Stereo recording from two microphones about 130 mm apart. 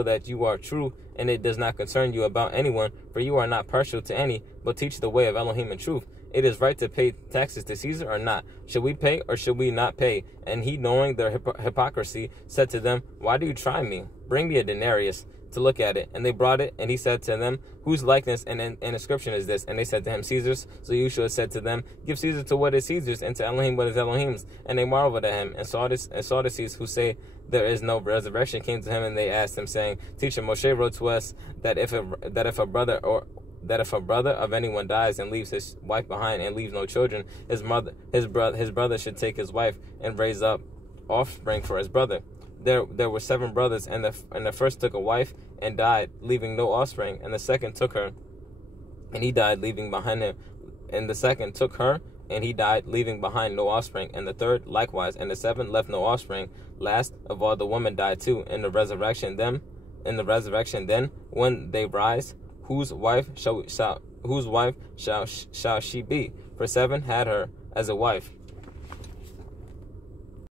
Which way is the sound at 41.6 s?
25° left (ahead or behind).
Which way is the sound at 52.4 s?
30° left (ahead or behind).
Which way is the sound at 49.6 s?
25° left (ahead or behind).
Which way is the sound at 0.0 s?
25° left (ahead or behind).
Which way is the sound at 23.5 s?
25° left (ahead or behind).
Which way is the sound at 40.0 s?
30° left (ahead or behind).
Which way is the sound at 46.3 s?
25° left (ahead or behind).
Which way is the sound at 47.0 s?
25° left (ahead or behind).